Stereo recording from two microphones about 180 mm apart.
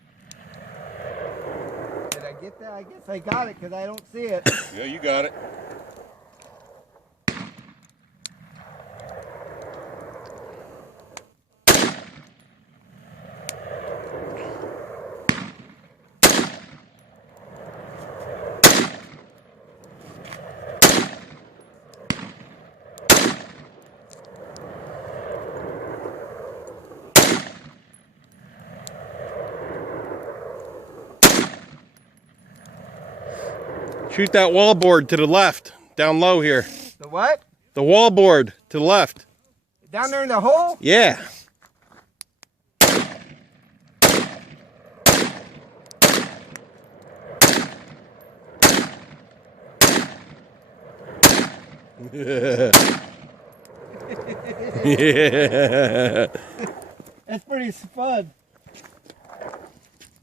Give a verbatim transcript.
Did I get that? I guess I got it because I don't see it. Yeah, you got it. Shoot that wallboard to the left, down low here. The what? The wallboard to the left. Down there in the hole? Yeah. Yeah. That's pretty fun.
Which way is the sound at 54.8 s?
Centre (ahead or behind).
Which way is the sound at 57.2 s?
45° right (ahead or behind).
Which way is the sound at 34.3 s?
5° left (ahead or behind).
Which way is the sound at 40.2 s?
10° right (ahead or behind).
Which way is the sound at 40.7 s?
5° left (ahead or behind).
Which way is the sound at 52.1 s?
5° left (ahead or behind).